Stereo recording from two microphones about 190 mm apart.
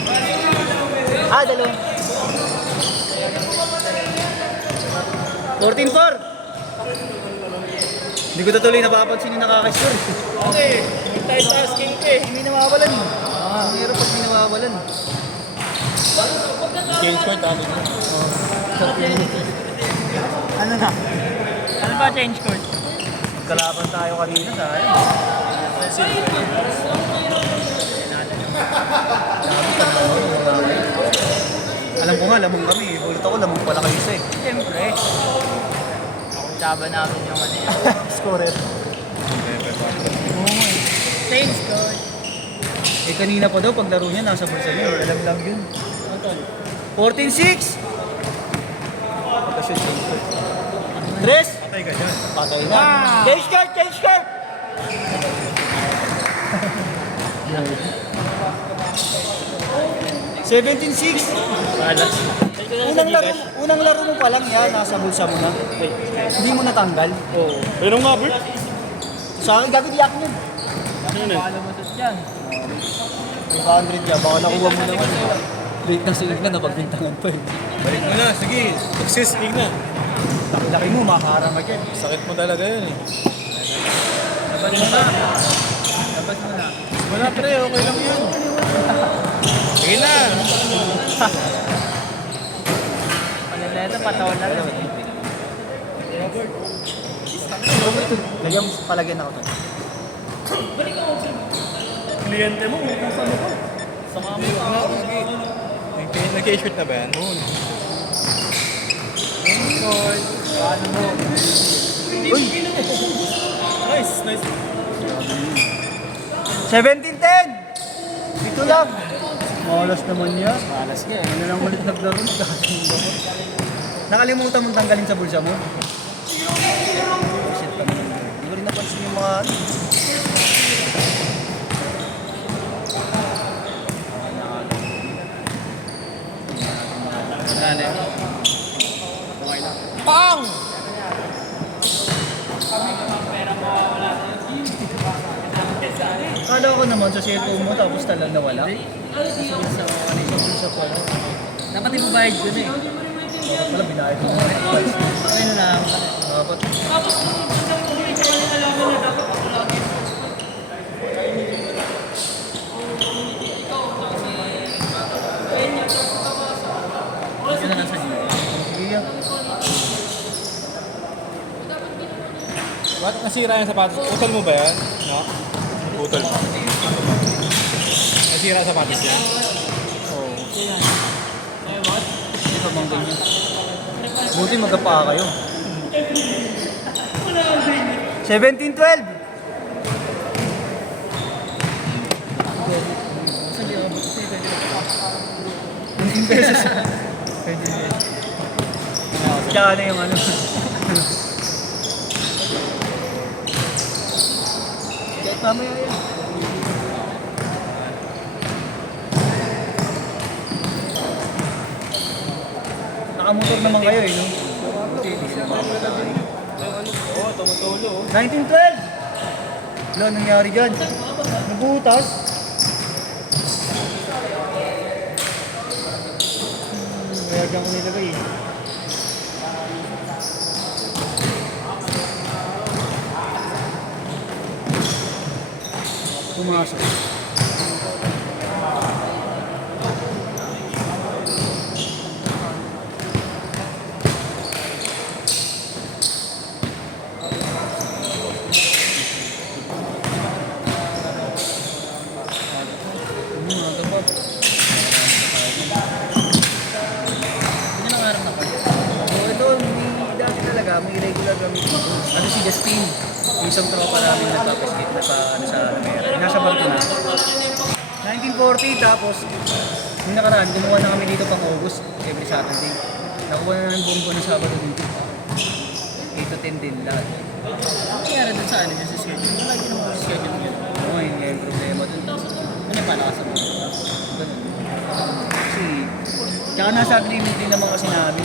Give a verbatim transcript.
Ah, dalawa. fourteen four. Hindi ko tutuloy napapansin yung nakakascore. Okay, multitasking ka eh. Hindi nawawalan. Ah, ang hirap pag hindi nawawalan. Game short ako. Ano na? Ano ba change court? Kalaban tayo kanina sa akin. Alam ko nga, lamong kami. Ulit ako, lamong pala kayo isa eh. Siyempre. Taba namin yung ano yun. Scorer. Oo. Change court. Eh kanina pa daw, paglaro niya, nasa bulsa niya. Alam lang yun. fourteen six. Pagkasyon change court. Tres. Patay ka dyan. Patay na. Ah. Change court, change court. seventeen six. Unang laro, unang laro mo pa lang yan, nasa bulsa mo na. Hindi mo natanggal. Oo. Pero nga, Bert? Sa akin, gagawin yakin yun. Ano yun? Pakalamasot yan. two hundred yan, baka nakuha mo naman. Late na si Igna, napagbintangan pa eh. Balik mo na, sige. Success, Igna. Laki mo, makaharang agad. Sakit mo talaga yun eh. Labas mo na. Labas mo na. Wala pre, okay lang yun. Sige na. Ito, patawan na rin. Lagyan mo, palagyan ako ito. Balik ako. Kliyente mo, kung mo pa. Sama mo pa. Nag-i-shirt na ba yan? Oo. Paano mo? Uy! Nice, nice. seventeen ten! Ito lang. Malas naman niya. Malas niya. Ano lang ulit naglaro. Nakalimutan mong tanggalin sa bulsa mo? Shit pa naman. Hindi ko rin napansin yung mga ano. Pang! Kala ko naman sa cellphone mo tapos talang nawala. Sa bulsa po. Dapat ibabayad ko na eh. Dapat pala binayad mo. Ano na? Dapat. Tapos hindi ko rin alam na dapat ako lagi. Ito na lang sa iyo. What? Nasira yung sapatos? Putol mo ba yan? No? Putol mo. Nasira sapatos niya? Oo. Eh, what? Hindi pa bang ganyan? Buti magkapa kayo. seventeen twelve! Yung pesos. Tsaka na yung ano. Mamaya yan. Nakamotor naman kayo eh, no? Oo, tumutulo. nineteen twelve! Wala, nangyari dyan. Nabutas. Kaya dyan ko nilagay eh. Pumasok. May regular gamit dito. Ano si Justin? Yung isang tropa namin nagpapaskit na pa ano sa Alamera. Nasa barko na. nineteen forty tapos yung nakaraan, gumawa na kami dito pang August every Saturday. Nakuha na ng bombo ng Sabado dito. eight to ten din lahat. Ano nangyari dun sa ano dyan sa schedule? Wala yun ang schedule yun. Oo, hindi yung problema dun. Ano yung palakas mo? Ganun. Kasi, tsaka nasa agreement din naman kasi namin.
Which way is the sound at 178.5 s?
45° left (ahead or behind).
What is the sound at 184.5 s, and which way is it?
Speech, 25° left (ahead or behind).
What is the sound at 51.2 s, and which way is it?
Speech, 25° left (ahead or behind).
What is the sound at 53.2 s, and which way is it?
A man's voice, 35° left (ahead or behind).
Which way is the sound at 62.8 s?
35° left (ahead or behind).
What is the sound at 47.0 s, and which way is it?
Speech, 55° right (ahead or behind).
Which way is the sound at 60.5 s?
35° left (ahead or behind).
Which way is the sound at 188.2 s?
5° left (ahead or behind).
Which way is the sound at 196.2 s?
60° right (ahead or behind).